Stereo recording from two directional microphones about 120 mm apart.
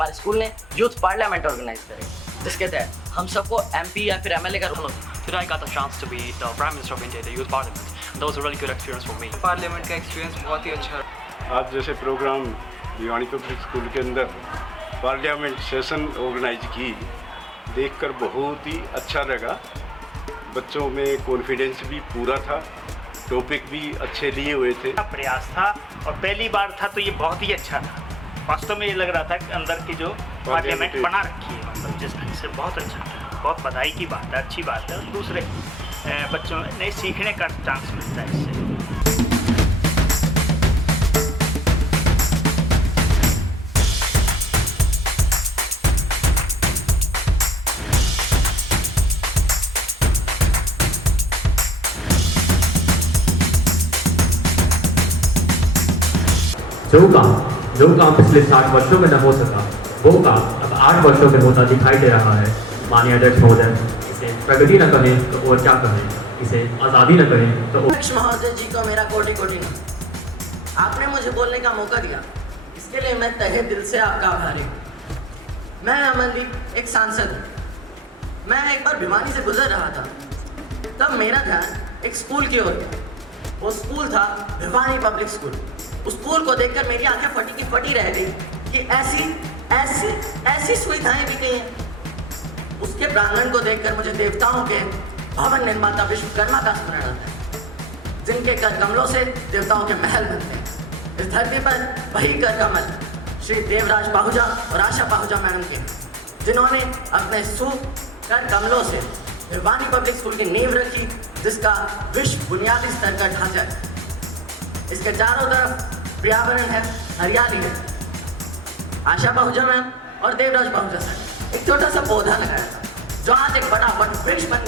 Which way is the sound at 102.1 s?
40° right (ahead or behind).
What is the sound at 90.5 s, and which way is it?
A man's voice, 45° right (ahead or behind).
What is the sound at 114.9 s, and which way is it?
Speech, 40° right (ahead or behind).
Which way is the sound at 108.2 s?
40° right (ahead or behind).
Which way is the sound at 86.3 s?
45° right (ahead or behind).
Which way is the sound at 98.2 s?
35° right (ahead or behind).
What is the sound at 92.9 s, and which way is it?
Speech, 45° right (ahead or behind).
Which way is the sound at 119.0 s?
45° right (ahead or behind).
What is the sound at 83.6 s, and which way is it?
A man's voice, 55° right (ahead or behind).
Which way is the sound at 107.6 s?
55° right (ahead or behind).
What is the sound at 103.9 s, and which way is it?
Speech, 45° right (ahead or behind).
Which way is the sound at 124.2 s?
45° right (ahead or behind).